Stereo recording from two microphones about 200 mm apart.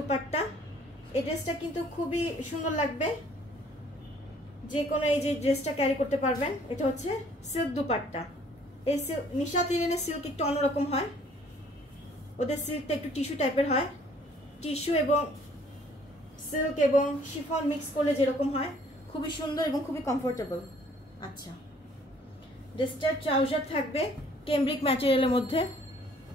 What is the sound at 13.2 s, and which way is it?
A woman's voice, 30° left (ahead or behind).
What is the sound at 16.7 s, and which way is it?
A woman's voice, 40° left (ahead or behind).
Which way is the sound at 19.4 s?
20° left (ahead or behind).